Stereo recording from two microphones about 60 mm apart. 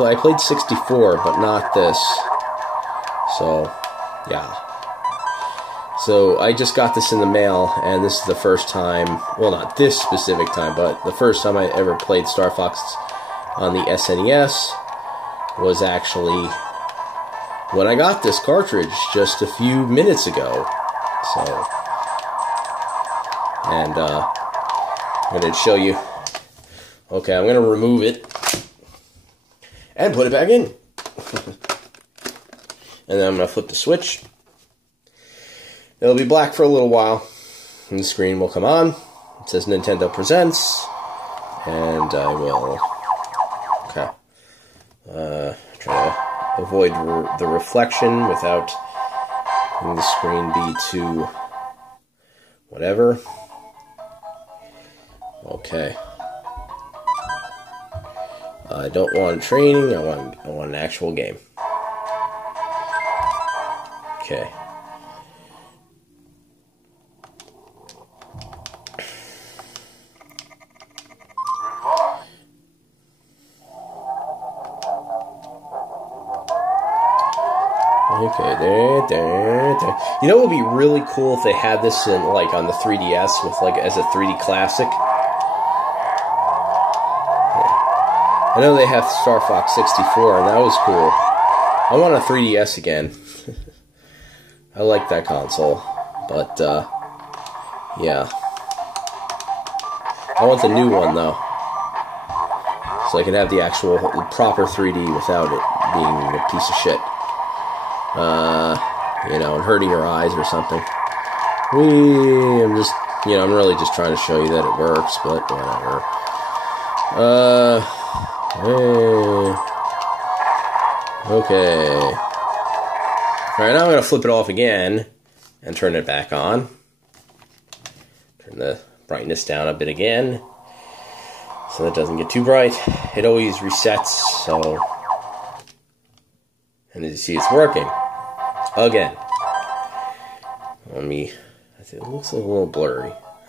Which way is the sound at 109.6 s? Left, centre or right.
Left.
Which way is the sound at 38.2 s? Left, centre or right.
Left.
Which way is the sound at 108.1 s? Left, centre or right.
Left.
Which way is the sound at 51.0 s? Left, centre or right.
Centre.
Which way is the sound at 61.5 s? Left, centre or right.
Centre.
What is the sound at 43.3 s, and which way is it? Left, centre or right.
Car alarm, centre.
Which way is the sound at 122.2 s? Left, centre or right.
Centre.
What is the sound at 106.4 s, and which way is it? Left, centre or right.
Fowl, left.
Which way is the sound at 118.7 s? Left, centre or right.
Left.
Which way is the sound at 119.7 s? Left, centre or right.
Centre.